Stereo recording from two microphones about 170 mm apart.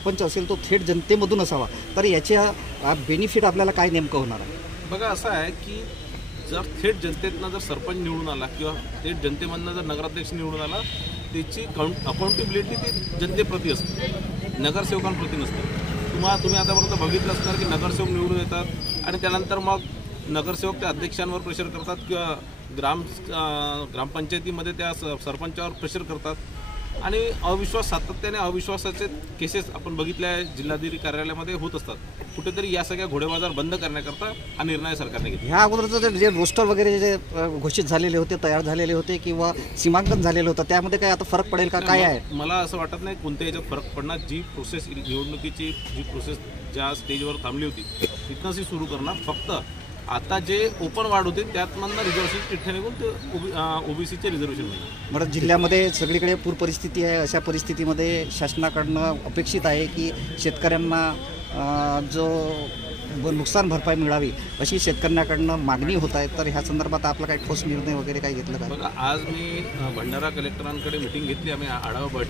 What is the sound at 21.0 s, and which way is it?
Speech, 30° right (ahead or behind).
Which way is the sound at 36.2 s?
35° right (ahead or behind).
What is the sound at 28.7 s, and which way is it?
Speech, centre (ahead or behind).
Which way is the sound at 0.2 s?
40° right (ahead or behind).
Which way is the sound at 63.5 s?
40° right (ahead or behind).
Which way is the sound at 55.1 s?
35° right (ahead or behind).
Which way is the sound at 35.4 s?
30° right (ahead or behind).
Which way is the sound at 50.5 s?
30° right (ahead or behind).